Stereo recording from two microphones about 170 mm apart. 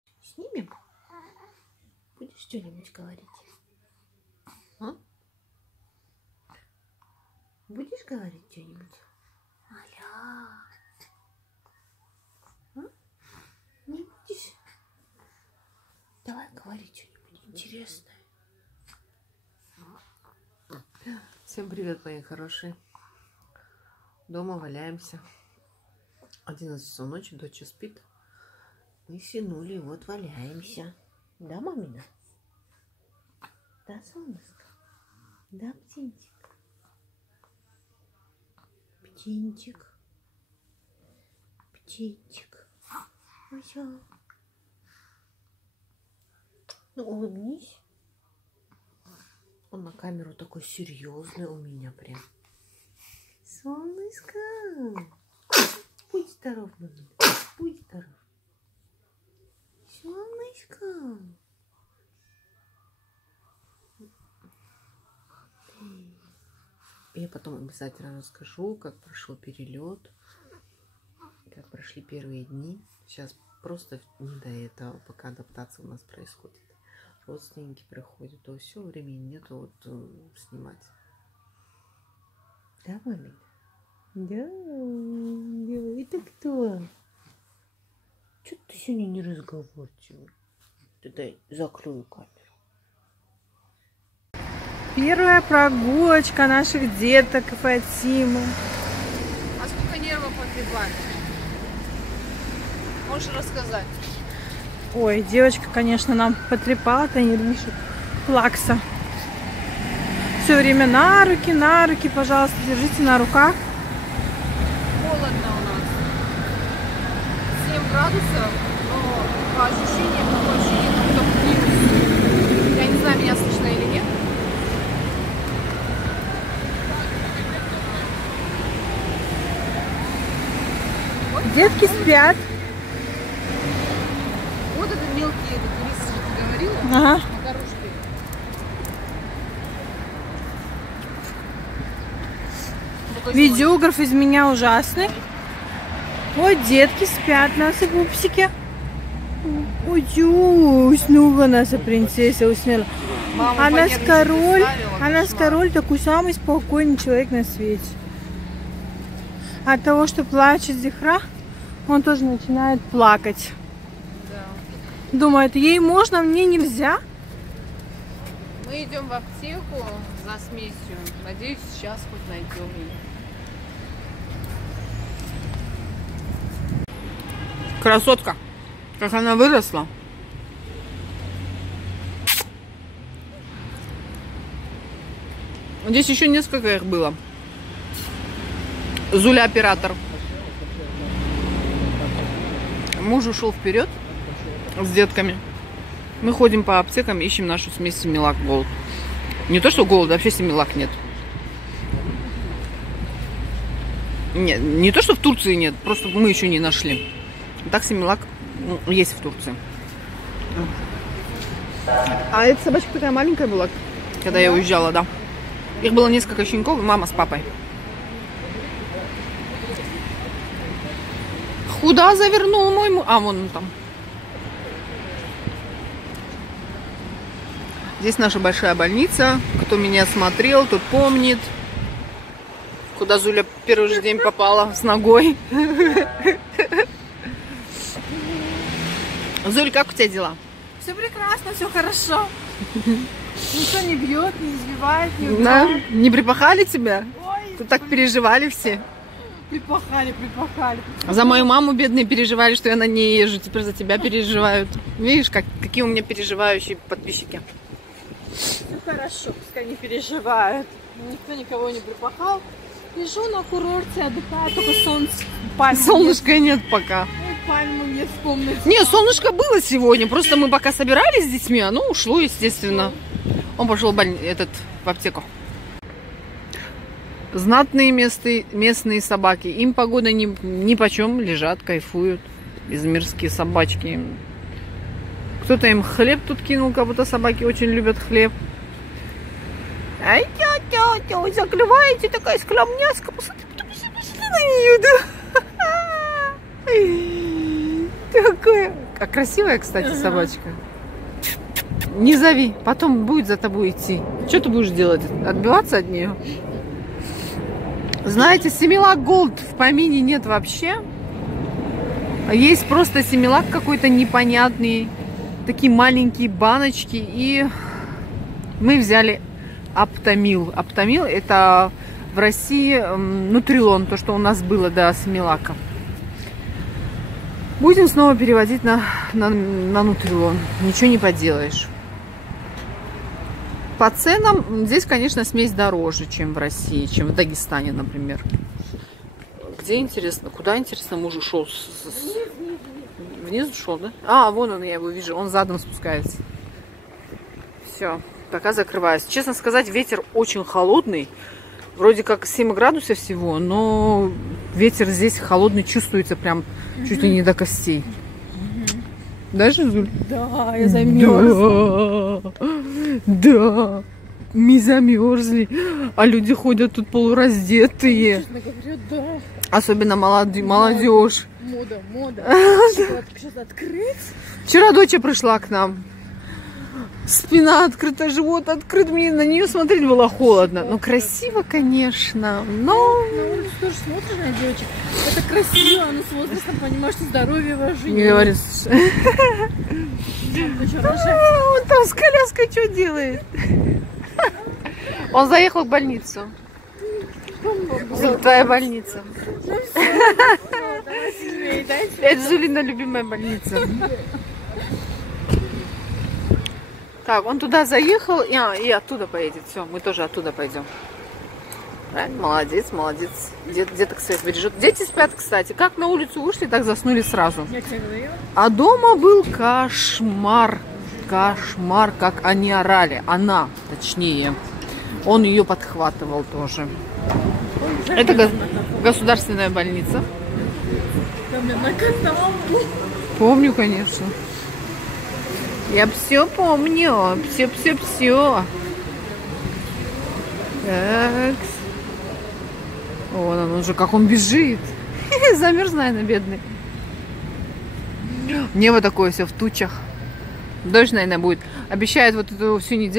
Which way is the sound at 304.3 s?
35° right (ahead or behind).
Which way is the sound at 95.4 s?
10° left (ahead or behind).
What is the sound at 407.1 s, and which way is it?
Speech, 10° left (ahead or behind).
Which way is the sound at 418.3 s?
20° left (ahead or behind).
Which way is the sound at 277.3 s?
15° right (ahead or behind).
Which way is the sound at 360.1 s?
40° left (ahead or behind).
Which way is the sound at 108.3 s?
5° left (ahead or behind).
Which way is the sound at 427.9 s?
5° right (ahead or behind).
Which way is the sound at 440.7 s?
10° left (ahead or behind).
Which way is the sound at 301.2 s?
90° right.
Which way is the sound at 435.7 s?
15° left (ahead or behind).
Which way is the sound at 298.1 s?
15° right (ahead or behind).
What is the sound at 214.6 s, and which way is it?
Speech, 5° right (ahead or behind).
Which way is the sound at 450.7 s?
5° right (ahead or behind).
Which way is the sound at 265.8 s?
25° right (ahead or behind).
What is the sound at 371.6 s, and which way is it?
Speech, 60° left (ahead or behind).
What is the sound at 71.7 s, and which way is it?
Speech, 10° left (ahead or behind).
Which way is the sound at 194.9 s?
5° right (ahead or behind).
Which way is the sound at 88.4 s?
15° left (ahead or behind).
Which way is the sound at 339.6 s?
25° right (ahead or behind).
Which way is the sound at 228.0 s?
5° right (ahead or behind).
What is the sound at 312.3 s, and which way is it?
Speech, 10° right (ahead or behind).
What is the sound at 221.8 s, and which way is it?
Speech, 25° right (ahead or behind).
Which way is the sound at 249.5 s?
45° left (ahead or behind).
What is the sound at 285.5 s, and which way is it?
Speech, 15° right (ahead or behind).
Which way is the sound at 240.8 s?
20° left (ahead or behind).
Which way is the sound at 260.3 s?
15° left (ahead or behind).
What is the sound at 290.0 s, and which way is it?
Speech, 15° right (ahead or behind).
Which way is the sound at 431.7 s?
90° left.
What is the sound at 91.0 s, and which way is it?
Speech, 15° left (ahead or behind).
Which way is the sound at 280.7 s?
10° right (ahead or behind).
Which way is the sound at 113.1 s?
10° left (ahead or behind).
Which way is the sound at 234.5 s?
15° right (ahead or behind).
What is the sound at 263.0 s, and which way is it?
Speech, 30° left (ahead or behind).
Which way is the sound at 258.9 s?
75° left (ahead or behind).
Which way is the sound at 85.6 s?
20° left (ahead or behind).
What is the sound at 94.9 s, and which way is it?
Speech, 10° left (ahead or behind).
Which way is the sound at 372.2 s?
15° left (ahead or behind).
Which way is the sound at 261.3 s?
35° left (ahead or behind).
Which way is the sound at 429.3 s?
Centre (ahead or behind).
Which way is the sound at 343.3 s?
20° right (ahead or behind).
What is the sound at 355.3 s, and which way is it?
Speech, 25° left (ahead or behind).